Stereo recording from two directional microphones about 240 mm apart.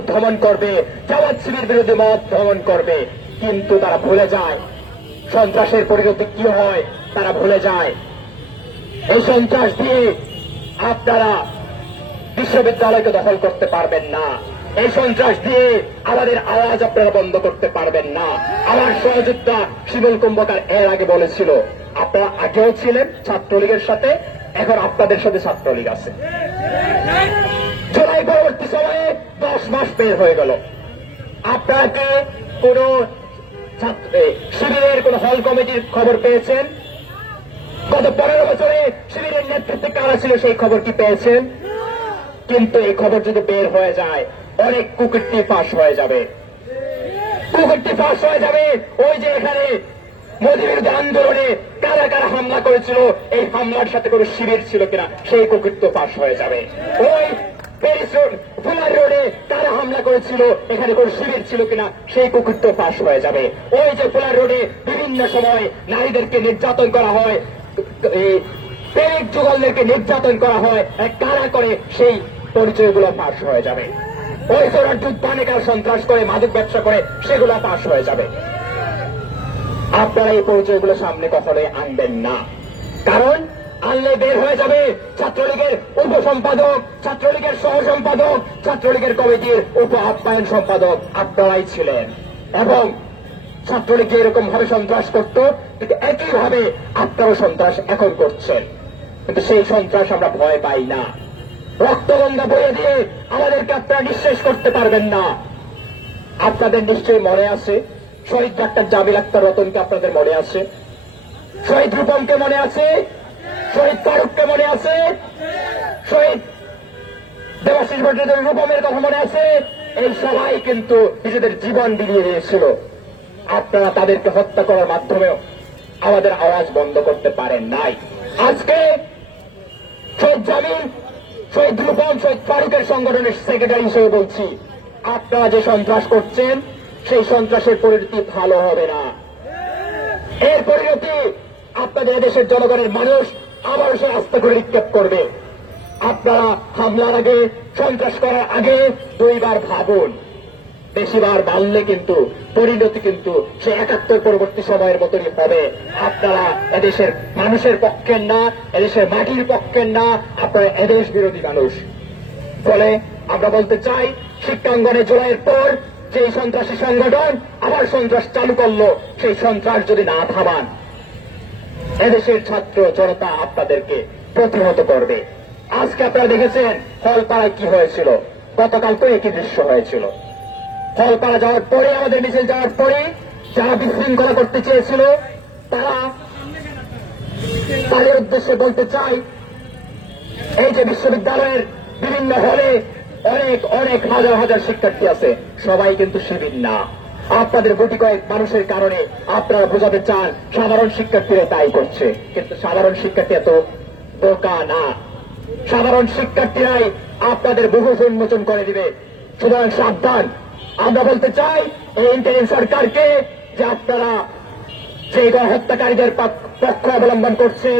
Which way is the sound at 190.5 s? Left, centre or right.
Centre.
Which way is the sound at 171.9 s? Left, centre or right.
Centre.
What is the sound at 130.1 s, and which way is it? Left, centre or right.
Speech, centre.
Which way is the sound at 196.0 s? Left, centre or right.
Centre.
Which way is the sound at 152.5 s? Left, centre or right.
Centre.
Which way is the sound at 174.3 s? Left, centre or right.
Centre.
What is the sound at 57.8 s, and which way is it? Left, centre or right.
Speech, centre.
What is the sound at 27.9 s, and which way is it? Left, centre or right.
A man's voice, centre.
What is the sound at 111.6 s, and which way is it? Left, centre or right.
Speech, centre.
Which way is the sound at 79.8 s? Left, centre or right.
Centre.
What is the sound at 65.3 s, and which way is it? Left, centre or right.
A man's voice, centre.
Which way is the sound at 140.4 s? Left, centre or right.
Centre.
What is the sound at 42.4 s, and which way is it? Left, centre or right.
Speech, centre.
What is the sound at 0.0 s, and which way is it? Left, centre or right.
A man's voice, centre.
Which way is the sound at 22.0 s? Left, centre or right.
Centre.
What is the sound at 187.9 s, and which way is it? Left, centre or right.
Speech, centre.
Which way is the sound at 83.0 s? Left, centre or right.
Centre.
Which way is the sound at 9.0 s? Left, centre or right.
Centre.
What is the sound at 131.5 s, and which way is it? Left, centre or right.
A man's voice, centre.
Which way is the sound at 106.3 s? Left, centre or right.
Centre.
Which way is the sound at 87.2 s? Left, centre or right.
Centre.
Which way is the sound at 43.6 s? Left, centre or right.
Centre.